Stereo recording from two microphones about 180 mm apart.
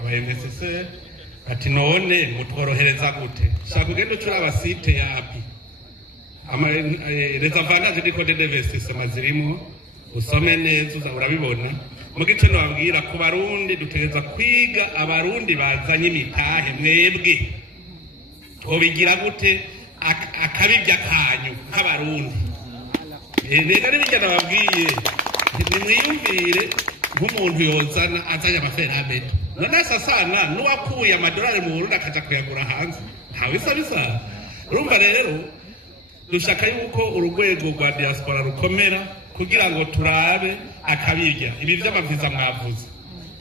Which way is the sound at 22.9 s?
50° right (ahead or behind).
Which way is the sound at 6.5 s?
55° right (ahead or behind).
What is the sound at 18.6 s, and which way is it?
A man's voice, 50° right (ahead or behind).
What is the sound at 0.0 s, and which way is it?
A man's voice, 50° right (ahead or behind).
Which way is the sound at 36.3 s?
55° right (ahead or behind).